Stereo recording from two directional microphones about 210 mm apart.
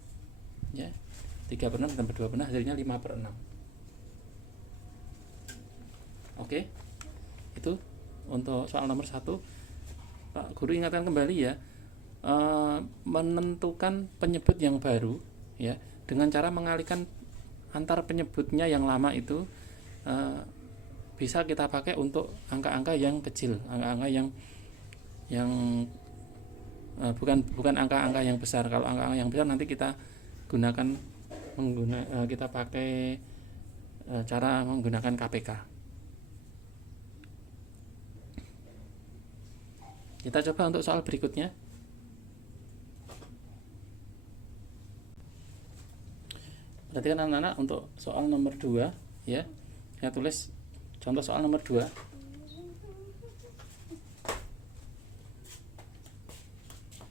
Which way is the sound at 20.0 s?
45° right (ahead or behind).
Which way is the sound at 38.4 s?
50° right (ahead or behind).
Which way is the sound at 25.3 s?
40° right (ahead or behind).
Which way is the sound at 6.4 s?
50° right (ahead or behind).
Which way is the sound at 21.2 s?
50° right (ahead or behind).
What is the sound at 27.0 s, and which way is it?
A man's voice, 45° right (ahead or behind).